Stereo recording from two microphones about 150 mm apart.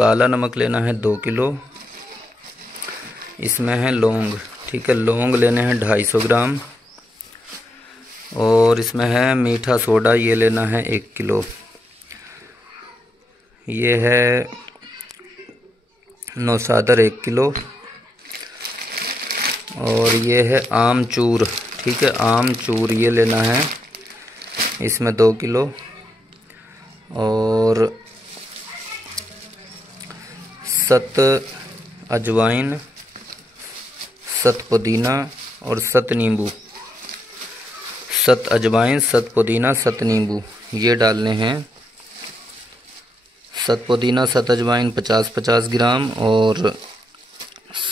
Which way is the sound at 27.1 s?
25° right (ahead or behind).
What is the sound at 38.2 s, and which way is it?
Speech, 5° right (ahead or behind).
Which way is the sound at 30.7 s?
20° right (ahead or behind).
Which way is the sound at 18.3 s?
90° right.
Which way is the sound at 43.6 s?
30° right (ahead or behind).